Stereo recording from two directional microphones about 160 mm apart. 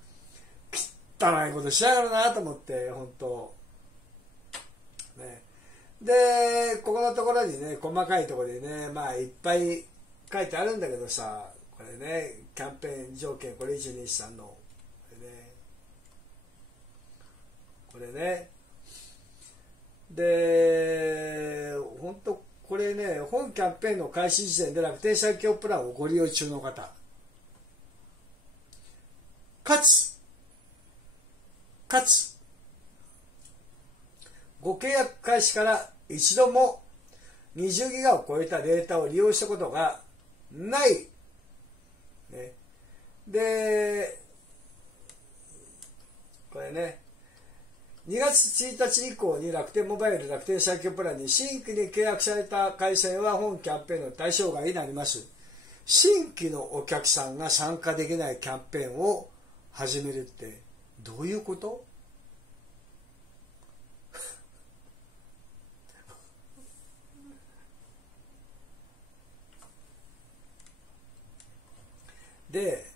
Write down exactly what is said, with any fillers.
汚いことしやがるなと思って本当ね。でここのところにね細かいところでねまあいっぱい書いてあるんだけどさ、これねキャンペーン条件これ以上にしたのこれねこれねで本当これね本キャンペーンの開始時点で楽天最強プランをご利用中の方かつかつご契約開始から一度もにじゅうギガを超えたデータを利用したことがない、ね、でこれねにがつついたち以降に楽天モバイル楽天最強プランに新規に契約された回線は本キャンペーンの対象外になります。新規のお客さんが参加できないキャンペーンを始めるってどういうことで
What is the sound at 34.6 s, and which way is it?
Speech, 15° right (ahead or behind).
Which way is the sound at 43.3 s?
15° right (ahead or behind).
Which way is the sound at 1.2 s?
25° right (ahead or behind).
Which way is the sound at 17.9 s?
10° right (ahead or behind).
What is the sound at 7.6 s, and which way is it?
Speech, 10° right (ahead or behind).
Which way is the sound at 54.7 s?
25° right (ahead or behind).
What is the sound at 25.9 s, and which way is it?
Speech, 25° right (ahead or behind).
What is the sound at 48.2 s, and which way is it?
Speech, 10° right (ahead or behind).